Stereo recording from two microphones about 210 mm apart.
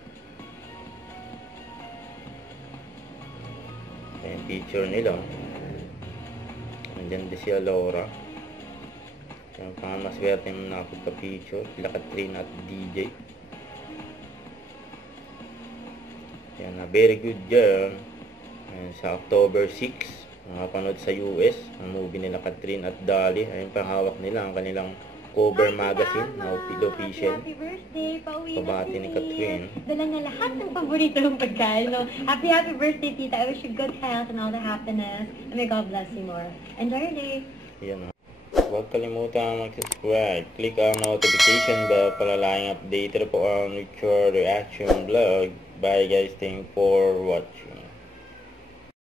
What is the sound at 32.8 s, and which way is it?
A woman's voice, 10° left (ahead or behind).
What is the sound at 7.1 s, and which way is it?
Speech, 40° left (ahead or behind).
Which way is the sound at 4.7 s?
40° left (ahead or behind).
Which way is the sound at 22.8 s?
40° left (ahead or behind).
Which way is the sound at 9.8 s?
35° left (ahead or behind).